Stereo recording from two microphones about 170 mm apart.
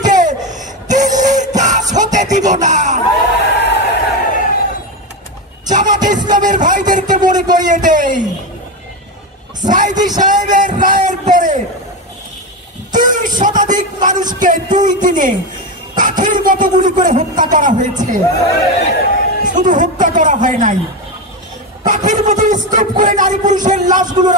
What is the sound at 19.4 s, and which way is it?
Speech, 50° right (ahead or behind).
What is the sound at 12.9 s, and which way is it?
Music, 50° right (ahead or behind).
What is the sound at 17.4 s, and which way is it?
Speech, 50° right (ahead or behind).